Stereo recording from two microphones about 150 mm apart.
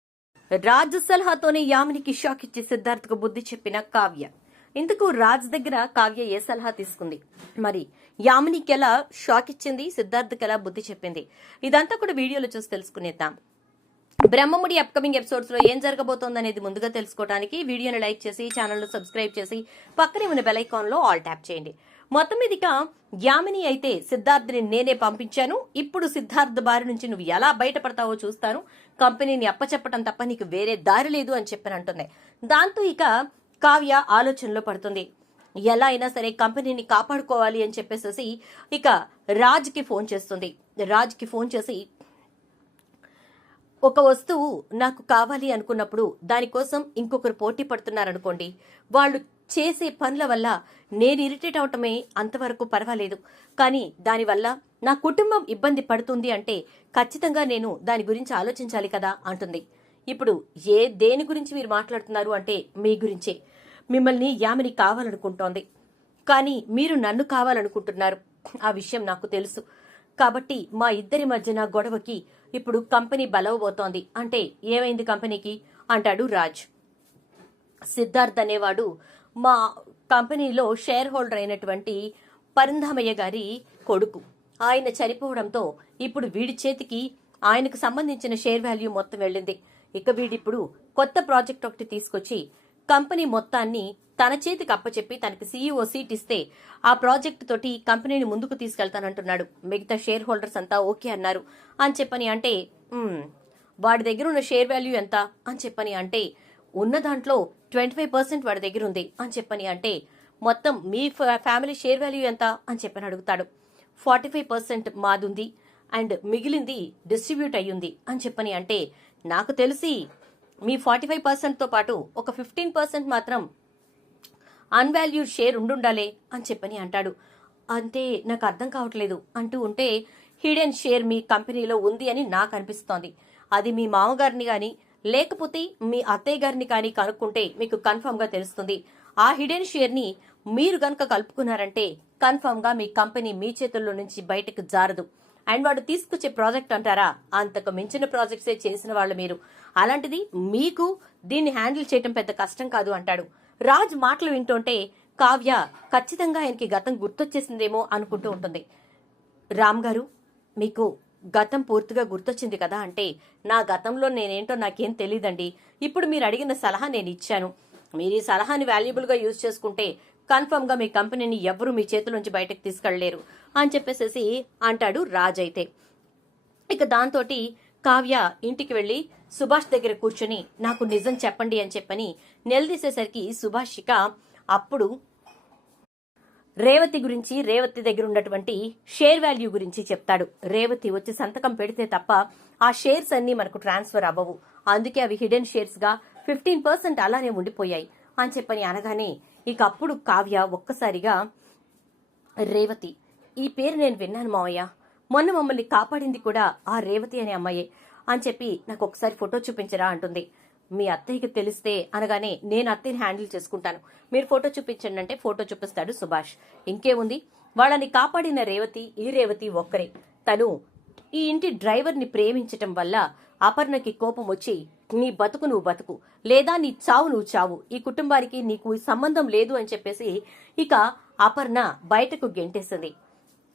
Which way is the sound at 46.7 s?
Centre (ahead or behind).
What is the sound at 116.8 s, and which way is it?
A woman's voice, centre (ahead or behind).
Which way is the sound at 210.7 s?
10° left (ahead or behind).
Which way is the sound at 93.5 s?
10° right (ahead or behind).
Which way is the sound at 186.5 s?
10° left (ahead or behind).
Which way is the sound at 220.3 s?
5° left (ahead or behind).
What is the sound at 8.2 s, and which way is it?
A woman's voice, centre (ahead or behind).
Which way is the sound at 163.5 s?
5° right (ahead or behind).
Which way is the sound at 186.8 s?
10° left (ahead or behind).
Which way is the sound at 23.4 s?
Centre (ahead or behind).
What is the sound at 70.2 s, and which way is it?
A woman's voice, 5° right (ahead or behind).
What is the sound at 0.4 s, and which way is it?
A woman's voice, 5° left (ahead or behind).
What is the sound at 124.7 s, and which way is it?
A woman's voice, centre (ahead or behind).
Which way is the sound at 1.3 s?
10° right (ahead or behind).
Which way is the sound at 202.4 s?
20° left (ahead or behind).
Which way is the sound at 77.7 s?
10° right (ahead or behind).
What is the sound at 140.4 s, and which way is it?
A woman's voice, 5° right (ahead or behind).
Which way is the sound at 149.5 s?
5° left (ahead or behind).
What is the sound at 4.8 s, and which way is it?
A woman's voice, 10° left (ahead or behind).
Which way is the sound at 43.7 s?
5° right (ahead or behind).